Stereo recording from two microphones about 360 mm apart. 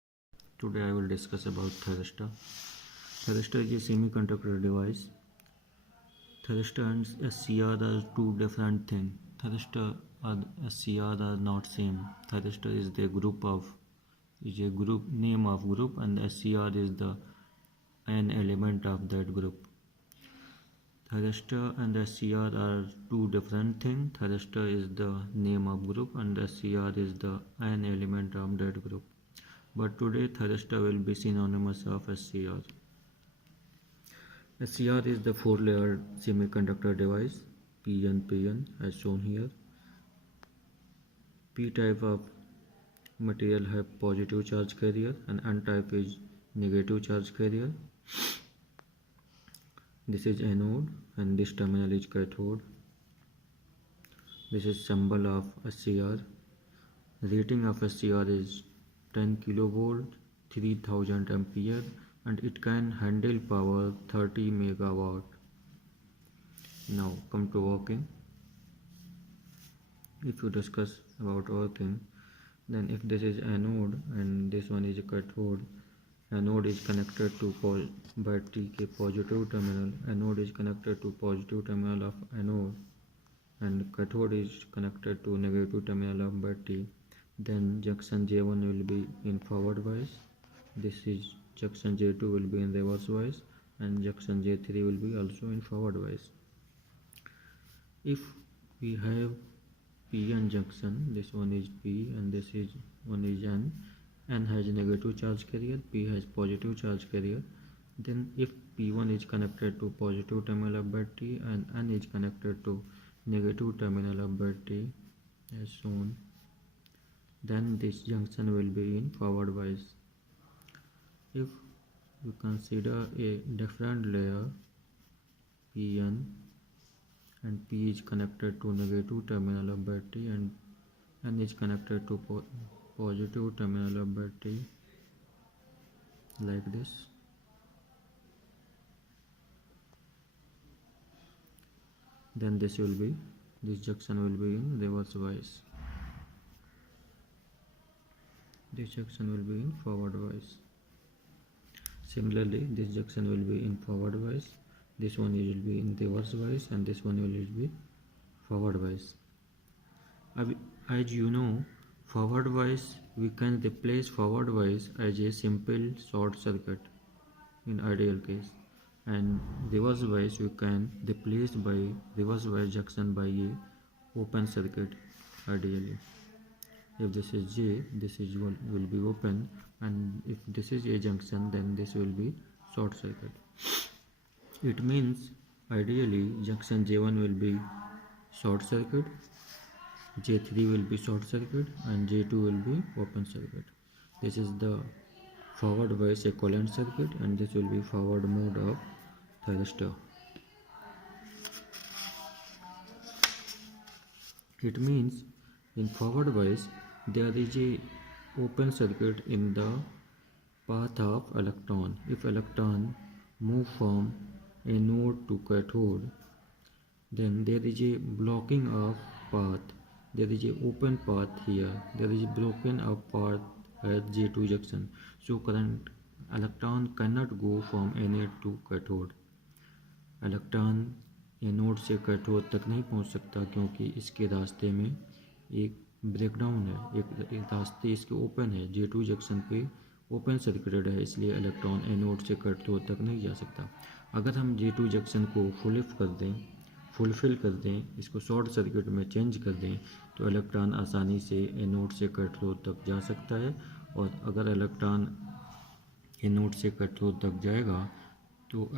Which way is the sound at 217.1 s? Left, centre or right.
Right.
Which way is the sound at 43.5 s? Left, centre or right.
Right.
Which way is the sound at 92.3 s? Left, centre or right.
Right.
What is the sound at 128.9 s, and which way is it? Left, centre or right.
Speech, right.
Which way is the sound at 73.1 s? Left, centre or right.
Right.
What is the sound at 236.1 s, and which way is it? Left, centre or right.
Speech, right.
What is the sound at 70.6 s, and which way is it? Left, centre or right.
Speech, right.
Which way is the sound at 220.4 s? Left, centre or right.
Right.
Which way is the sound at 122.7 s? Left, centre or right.
Right.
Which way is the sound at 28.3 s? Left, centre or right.
Right.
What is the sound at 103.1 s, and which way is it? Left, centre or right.
Speech, right.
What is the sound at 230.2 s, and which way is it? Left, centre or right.
Speech, right.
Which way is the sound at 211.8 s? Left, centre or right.
Right.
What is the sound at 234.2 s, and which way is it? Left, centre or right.
Speech, right.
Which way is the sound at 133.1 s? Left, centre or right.
Right.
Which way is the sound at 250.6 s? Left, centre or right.
Centre.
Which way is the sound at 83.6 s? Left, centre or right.
Right.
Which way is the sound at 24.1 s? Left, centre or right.
Centre.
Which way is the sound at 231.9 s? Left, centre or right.
Right.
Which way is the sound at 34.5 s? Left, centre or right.
Right.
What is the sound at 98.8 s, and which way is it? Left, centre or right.
Speech, right.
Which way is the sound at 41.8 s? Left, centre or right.
Right.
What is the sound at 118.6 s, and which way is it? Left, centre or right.
Speech, right.